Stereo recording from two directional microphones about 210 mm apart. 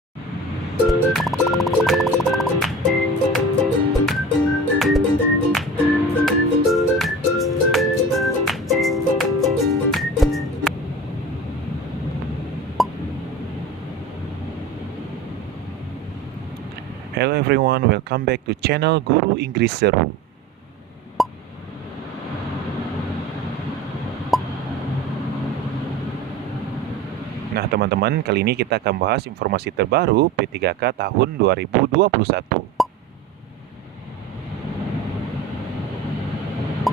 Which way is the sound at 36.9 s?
Centre (ahead or behind).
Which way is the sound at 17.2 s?
50° right (ahead or behind).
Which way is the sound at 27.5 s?
50° right (ahead or behind).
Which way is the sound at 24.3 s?
Centre (ahead or behind).